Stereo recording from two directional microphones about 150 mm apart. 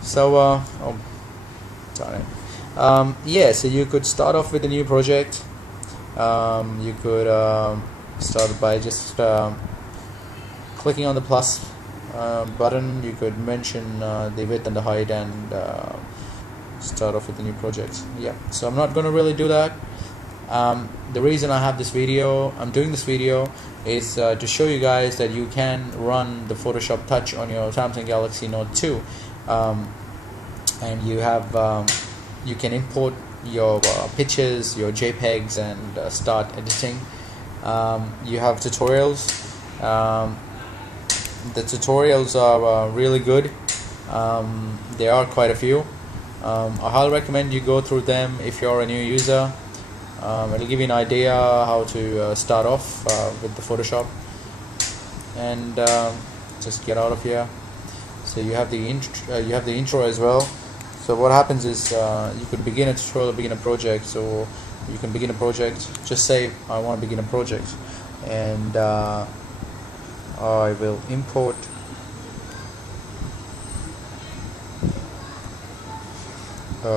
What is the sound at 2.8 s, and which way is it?
Speech, 5° left (ahead or behind).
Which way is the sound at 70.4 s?
10° left (ahead or behind).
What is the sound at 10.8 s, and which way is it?
Speech, 5° left (ahead or behind).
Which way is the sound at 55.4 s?
10° left (ahead or behind).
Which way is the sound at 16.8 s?
Centre (ahead or behind).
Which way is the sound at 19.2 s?
5° left (ahead or behind).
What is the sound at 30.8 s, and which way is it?
Speech, 5° left (ahead or behind).